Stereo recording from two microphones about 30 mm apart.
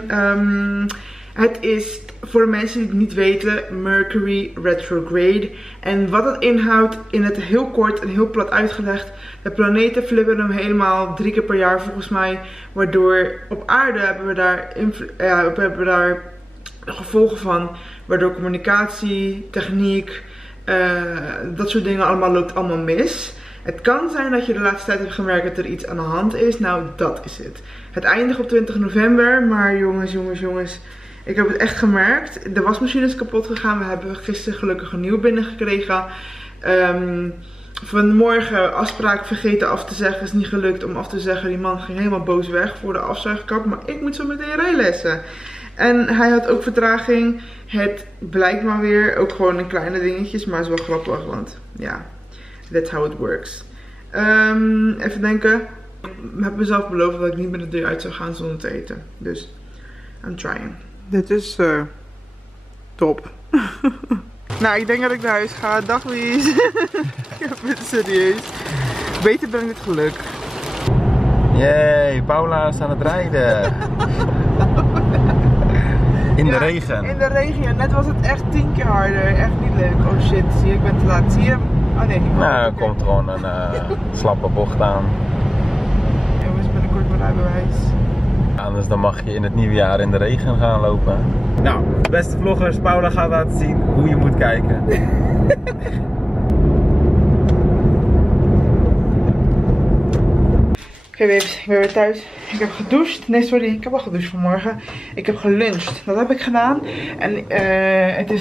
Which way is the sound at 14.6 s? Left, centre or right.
Centre.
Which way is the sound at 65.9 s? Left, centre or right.
Right.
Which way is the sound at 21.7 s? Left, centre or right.
Centre.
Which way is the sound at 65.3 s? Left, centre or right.
Right.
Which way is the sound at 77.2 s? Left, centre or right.
Left.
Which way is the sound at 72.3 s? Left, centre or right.
Left.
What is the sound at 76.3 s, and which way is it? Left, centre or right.
Speech, centre.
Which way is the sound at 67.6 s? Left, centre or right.
Centre.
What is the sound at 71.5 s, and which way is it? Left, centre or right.
Speech, left.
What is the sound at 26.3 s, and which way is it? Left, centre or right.
Speech, right.